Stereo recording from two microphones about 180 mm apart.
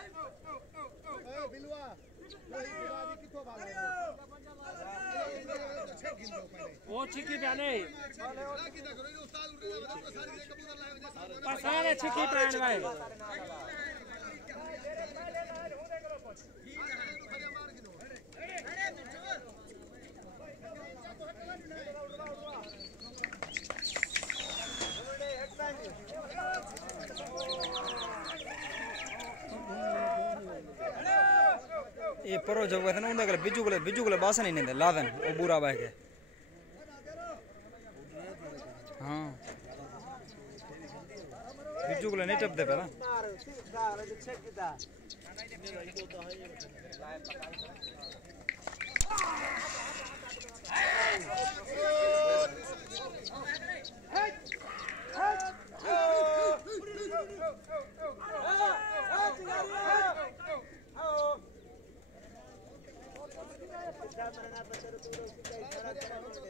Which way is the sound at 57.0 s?
50° right (ahead or behind).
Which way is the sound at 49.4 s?
55° right (ahead or behind).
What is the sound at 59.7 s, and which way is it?
Chatter, 55° right (ahead or behind).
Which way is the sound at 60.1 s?
70° right (ahead or behind).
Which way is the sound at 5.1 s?
65° right (ahead or behind).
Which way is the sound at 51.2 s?
65° right (ahead or behind).